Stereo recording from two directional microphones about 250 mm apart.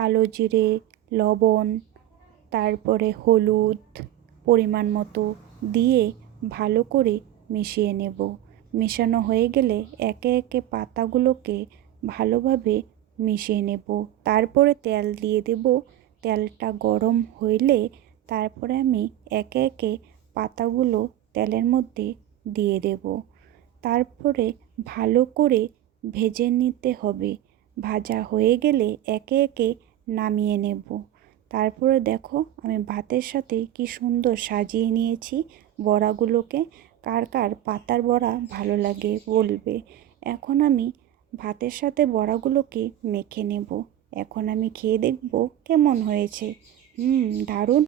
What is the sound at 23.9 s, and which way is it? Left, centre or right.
Speech, right.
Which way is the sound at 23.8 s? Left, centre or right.
Right.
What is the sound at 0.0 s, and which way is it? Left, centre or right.
Speech, right.